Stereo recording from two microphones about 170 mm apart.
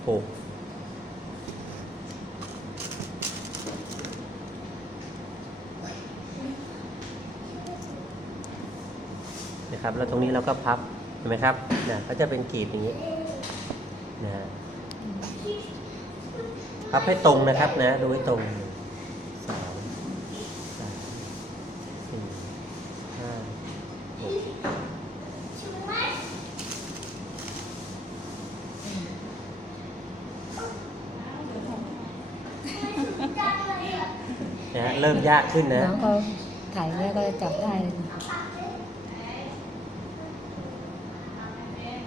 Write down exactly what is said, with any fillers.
โอ้นะครับแล้วตรงนี้เราก็พับเห็นไหมครับนะก็จะเป็นกรีดอย่างนี้นะพับให้ตรงนะครับนะดูให้ตรงสามสามสี่ห้าหกนะเริ่มยากขึ้นนะน้องเขาถ่ายแล้วก็จับได้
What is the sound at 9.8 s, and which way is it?
A man's voice, 15° right (ahead or behind).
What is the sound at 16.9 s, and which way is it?
A man's voice, 20° right (ahead or behind).